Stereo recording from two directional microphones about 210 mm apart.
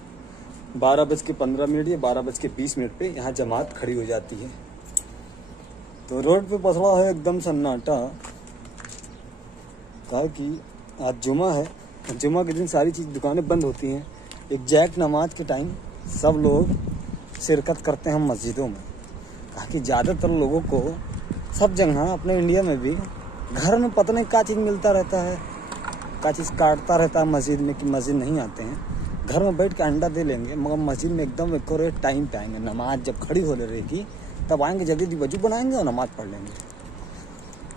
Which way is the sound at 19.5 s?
15° left (ahead or behind).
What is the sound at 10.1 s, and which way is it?
A man's voice, 25° left (ahead or behind).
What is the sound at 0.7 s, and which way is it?
A man's voice, 20° left (ahead or behind).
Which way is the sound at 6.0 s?
15° left (ahead or behind).